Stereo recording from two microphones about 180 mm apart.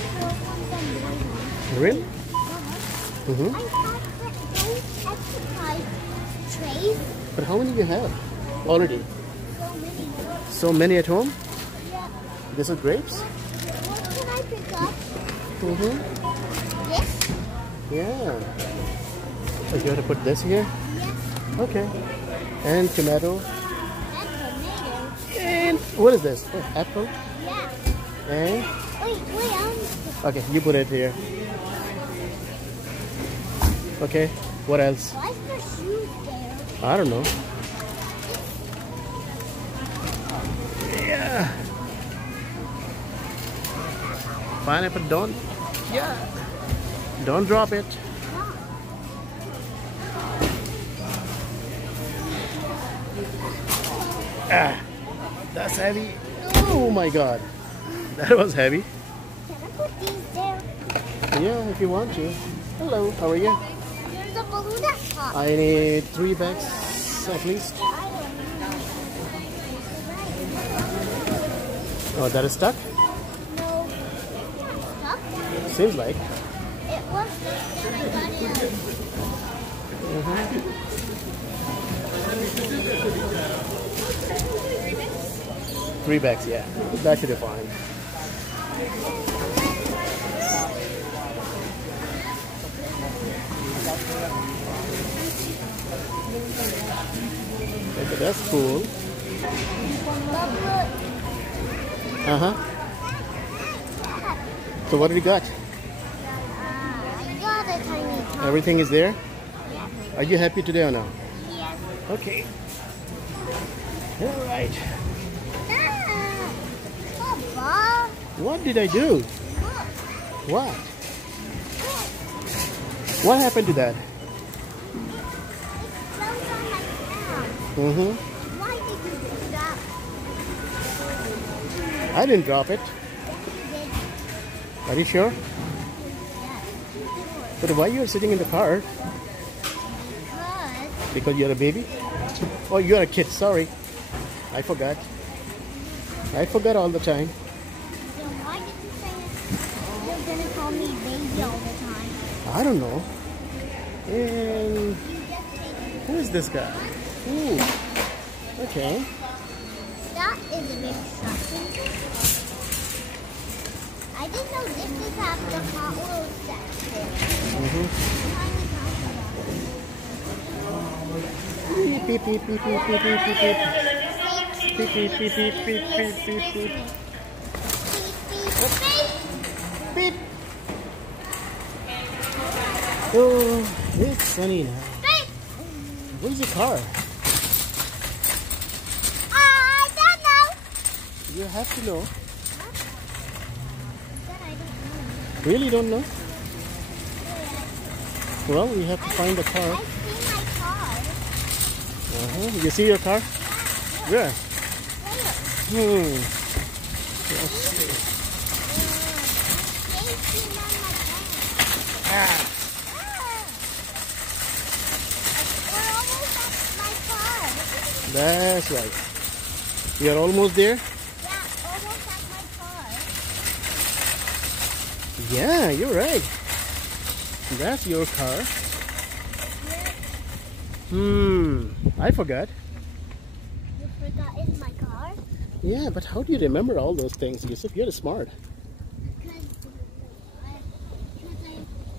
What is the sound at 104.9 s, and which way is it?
Speech, 20° right (ahead or behind).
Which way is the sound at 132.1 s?
20° right (ahead or behind).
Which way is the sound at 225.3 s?
15° right (ahead or behind).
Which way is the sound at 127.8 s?
25° right (ahead or behind).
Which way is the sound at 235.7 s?
25° left (ahead or behind).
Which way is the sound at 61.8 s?
10° right (ahead or behind).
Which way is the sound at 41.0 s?
10° right (ahead or behind).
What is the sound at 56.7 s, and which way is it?
Speech, 25° right (ahead or behind).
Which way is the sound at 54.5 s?
10° right (ahead or behind).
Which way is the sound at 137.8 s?
15° right (ahead or behind).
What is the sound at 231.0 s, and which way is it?
Speech, 10° right (ahead or behind).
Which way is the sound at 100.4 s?
10° left (ahead or behind).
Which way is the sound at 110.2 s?
25° right (ahead or behind).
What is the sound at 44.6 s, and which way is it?
Speech, 5° right (ahead or behind).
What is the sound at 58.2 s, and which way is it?
Speech, 5° right (ahead or behind).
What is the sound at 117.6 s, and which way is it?
A child's voice, 5° left (ahead or behind).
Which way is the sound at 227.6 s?
5° right (ahead or behind).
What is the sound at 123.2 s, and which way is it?
Speech, 15° right (ahead or behind).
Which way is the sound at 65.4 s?
20° right (ahead or behind).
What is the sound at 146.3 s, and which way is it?
Speech, 20° right (ahead or behind).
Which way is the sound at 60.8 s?
55° right (ahead or behind).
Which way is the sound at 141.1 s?
20° right (ahead or behind).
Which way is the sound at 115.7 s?
35° right (ahead or behind).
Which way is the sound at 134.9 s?
15° right (ahead or behind).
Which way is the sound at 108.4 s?
15° right (ahead or behind).